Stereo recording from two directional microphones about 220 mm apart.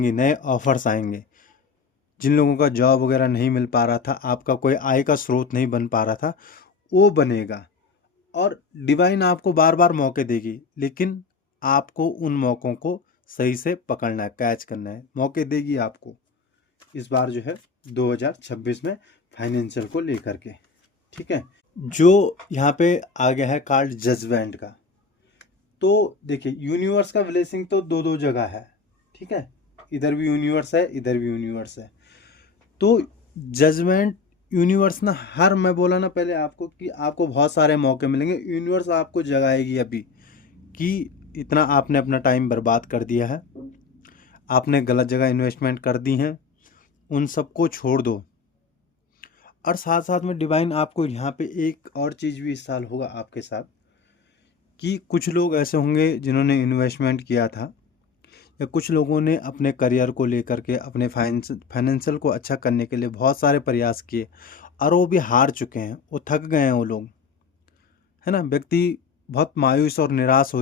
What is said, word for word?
नए ऑफर्स आएंगे। जिन लोगों का जॉब वगैरह नहीं मिल पा रहा था, आपका कोई आय का स्रोत नहीं बन पा रहा था, वो बनेगा। और डिवाइन आपको बार बार मौके देगी, लेकिन आपको उन मौक़ों को सही से पकड़ना है, कैच करना है। मौके देगी आपको इस बार जो है दो हज़ार छब्बीस में फाइनेंशियल को लेकर के, ठीक है। जो यहाँ पे आ गया है कार्ड जजमेंट का, तो देखिए यूनिवर्स का ब्लेसिंग तो दो दो जगह है, ठीक है। इधर भी यूनिवर्स है, इधर भी यूनिवर्स है। तो जजमेंट यूनिवर्स ना, हर मैं बोला ना पहले आपको कि आपको बहुत सारे मौके मिलेंगे। यूनिवर्स आपको जगाएगी अभी कि इतना आपने अपना टाइम बर्बाद कर दिया है, आपने गलत जगह इन्वेस्टमेंट कर दी हैं, उन सबको छोड़ दो। और साथ साथ में डिवाइन आपको यहाँ पे एक और चीज़ भी इस साल होगा आपके साथ कि कुछ लोग ऐसे होंगे जिन्होंने इन्वेस्टमेंट किया था, या कुछ लोगों ने अपने करियर को लेकर के, अपने फाइनेंस फाइनेंशियल को अच्छा करने के लिए बहुत सारे प्रयास किए और वो भी हार चुके हैं, वो थक गए हैं वो लोग, है ना। व्यक्ति बहुत मायूस और निराश हो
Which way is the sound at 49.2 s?
40° left (ahead or behind).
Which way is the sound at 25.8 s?
50° left (ahead or behind).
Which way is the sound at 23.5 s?
35° left (ahead or behind).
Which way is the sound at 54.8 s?
50° left (ahead or behind).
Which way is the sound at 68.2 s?
40° left (ahead or behind).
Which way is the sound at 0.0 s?
35° left (ahead or behind).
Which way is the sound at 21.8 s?
35° left (ahead or behind).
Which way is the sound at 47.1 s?
35° left (ahead or behind).